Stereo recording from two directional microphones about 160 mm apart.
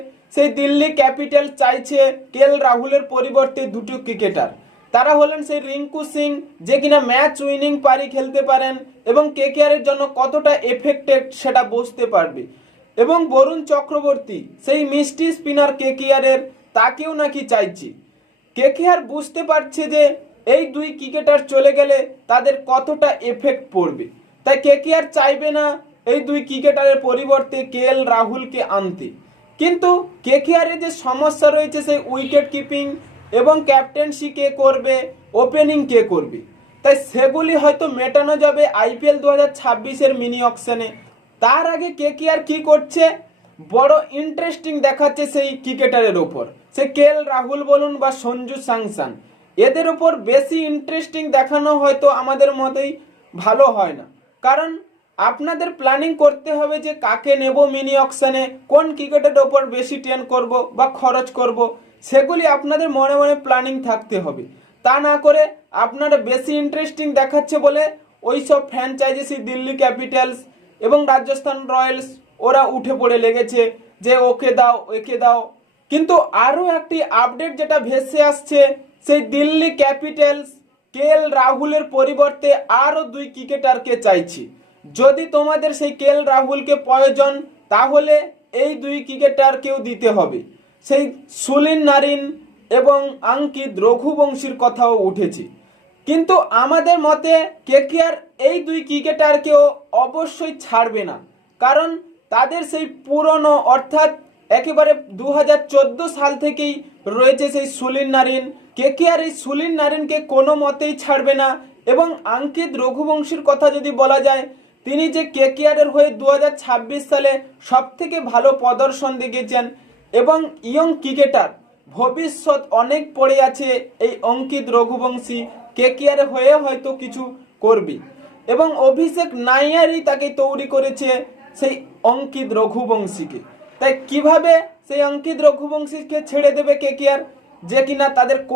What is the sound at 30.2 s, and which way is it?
Speech, 25° left (ahead or behind).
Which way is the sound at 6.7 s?
25° left (ahead or behind).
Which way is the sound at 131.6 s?
25° left (ahead or behind).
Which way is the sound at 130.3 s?
50° left (ahead or behind).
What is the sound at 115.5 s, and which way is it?
A man's voice, 25° left (ahead or behind).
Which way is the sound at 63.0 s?
25° left (ahead or behind).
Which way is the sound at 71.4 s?
25° left (ahead or behind).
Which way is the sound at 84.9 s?
25° left (ahead or behind).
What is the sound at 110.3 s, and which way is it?
Speech, 25° left (ahead or behind).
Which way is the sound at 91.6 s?
25° left (ahead or behind).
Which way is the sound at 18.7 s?
25° left (ahead or behind).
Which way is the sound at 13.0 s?
25° left (ahead or behind).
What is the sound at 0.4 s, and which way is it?
A man's voice, 25° left (ahead or behind).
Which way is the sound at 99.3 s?
25° left (ahead or behind).